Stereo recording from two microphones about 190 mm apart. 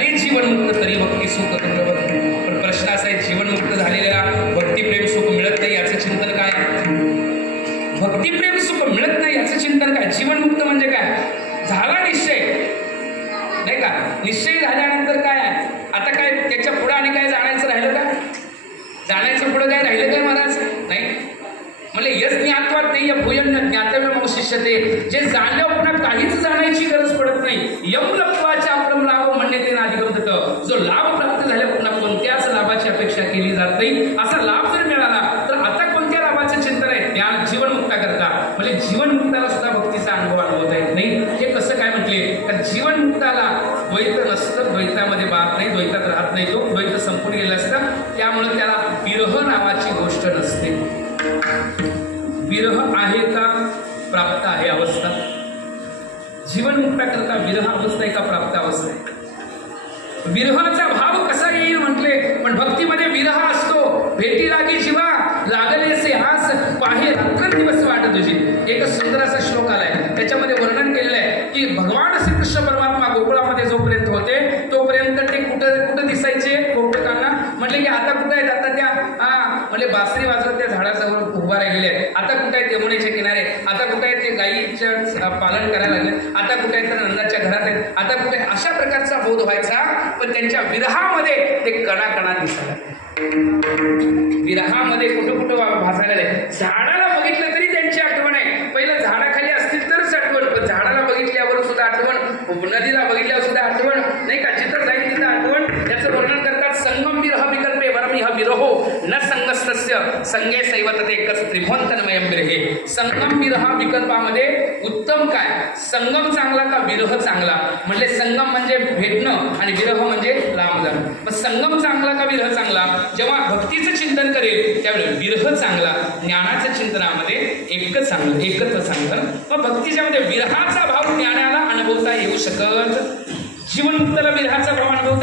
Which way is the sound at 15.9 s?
65° left (ahead or behind).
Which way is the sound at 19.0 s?
65° left (ahead or behind).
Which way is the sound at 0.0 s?
60° left (ahead or behind).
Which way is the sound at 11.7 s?
60° left (ahead or behind).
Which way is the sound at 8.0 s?
65° left (ahead or behind).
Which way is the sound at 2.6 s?
60° left (ahead or behind).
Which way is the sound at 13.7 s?
65° left (ahead or behind).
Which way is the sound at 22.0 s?
65° left (ahead or behind).